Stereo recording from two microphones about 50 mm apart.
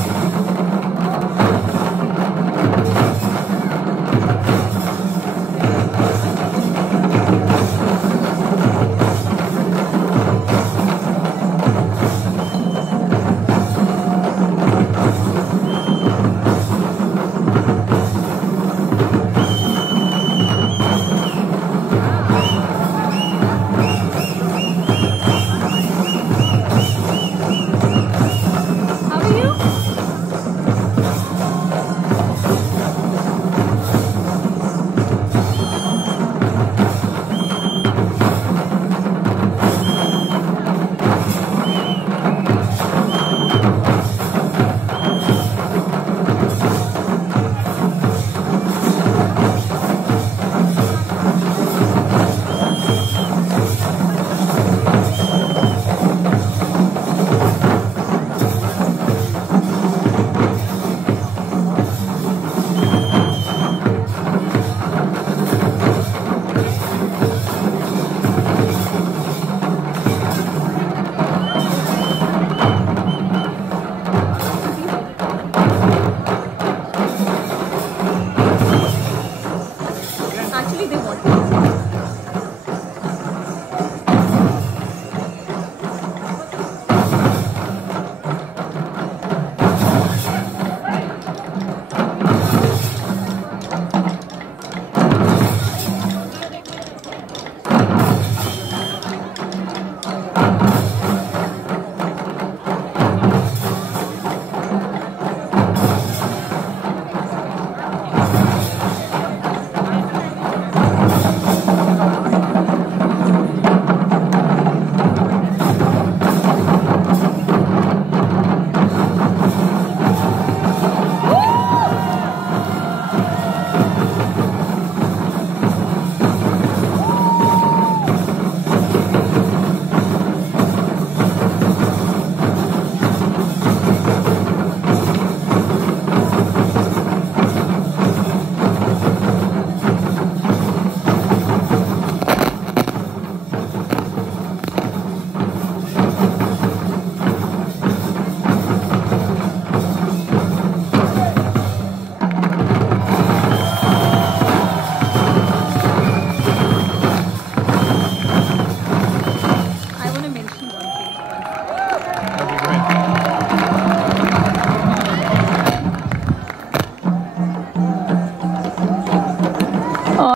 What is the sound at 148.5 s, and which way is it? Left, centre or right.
Music, right.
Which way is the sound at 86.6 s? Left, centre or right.
Right.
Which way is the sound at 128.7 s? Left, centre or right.
Right.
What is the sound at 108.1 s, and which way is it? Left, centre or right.
Music, right.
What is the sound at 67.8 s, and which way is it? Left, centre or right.
Music, right.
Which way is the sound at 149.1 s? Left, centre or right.
Right.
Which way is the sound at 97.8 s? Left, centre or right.
Right.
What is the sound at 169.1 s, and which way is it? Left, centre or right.
Music, right.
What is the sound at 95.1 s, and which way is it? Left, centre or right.
Music, right.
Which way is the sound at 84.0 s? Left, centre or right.
Right.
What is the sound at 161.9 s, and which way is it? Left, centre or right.
Music, right.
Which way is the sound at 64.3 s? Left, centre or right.
Right.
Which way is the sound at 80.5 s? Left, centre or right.
Right.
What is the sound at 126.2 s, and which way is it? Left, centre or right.
Music, right.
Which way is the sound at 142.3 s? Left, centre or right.
Centre.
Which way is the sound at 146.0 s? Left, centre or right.
Centre.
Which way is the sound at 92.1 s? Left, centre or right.
Right.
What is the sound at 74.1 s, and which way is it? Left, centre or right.
Music, right.